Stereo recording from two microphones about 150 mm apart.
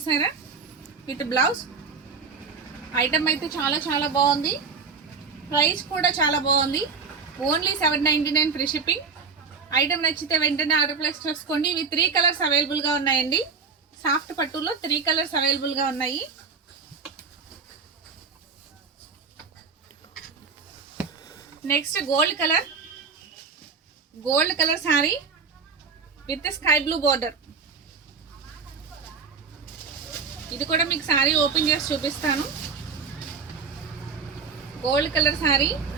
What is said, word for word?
సరే with blouse. Item అయితే చాలా చాలా బాగుంది, ప్రైస్ కూడా చాలా బాగుంది. Only seven ninety nine free shipping. Item నచ్చితే వెంటనే ఆర్డర్ ప్లేస్ చేసుకోండి. ఇవి త్రీ కలర్స్ అవైలబుల్గా ఉన్నాయండి. సాఫ్ట్ పట్టులో త్రీ కలర్స్ అవైలబుల్గా ఉన్నాయి. Next gold colour, gold colour sari with sky blue border. ఇది కూడా మీకు శారీ ఓపెన్ చేసి చూపిస్తాను. Gold colour sari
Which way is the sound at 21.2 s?
20° left (ahead or behind).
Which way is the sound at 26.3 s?
25° left (ahead or behind).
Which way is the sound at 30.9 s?
25° left (ahead or behind).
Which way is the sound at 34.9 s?
25° left (ahead or behind).